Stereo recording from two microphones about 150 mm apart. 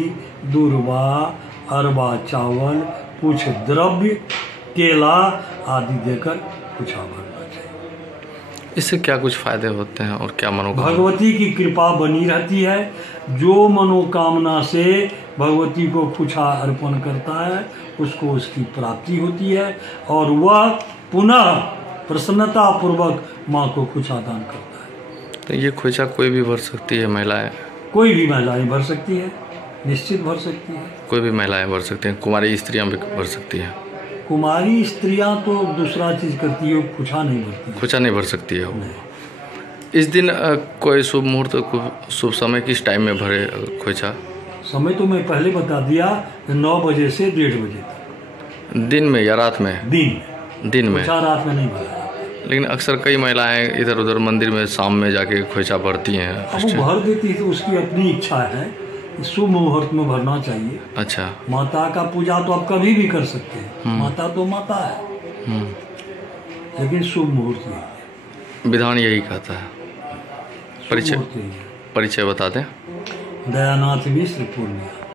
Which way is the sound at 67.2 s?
20° left (ahead or behind).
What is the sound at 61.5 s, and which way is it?
A man's voice, 20° left (ahead or behind).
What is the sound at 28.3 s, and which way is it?
A man's voice, 20° left (ahead or behind).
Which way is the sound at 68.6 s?
5° left (ahead or behind).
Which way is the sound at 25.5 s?
5° left (ahead or behind).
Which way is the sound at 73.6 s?
20° left (ahead or behind).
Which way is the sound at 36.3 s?
45° left (ahead or behind).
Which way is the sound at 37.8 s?
5° left (ahead or behind).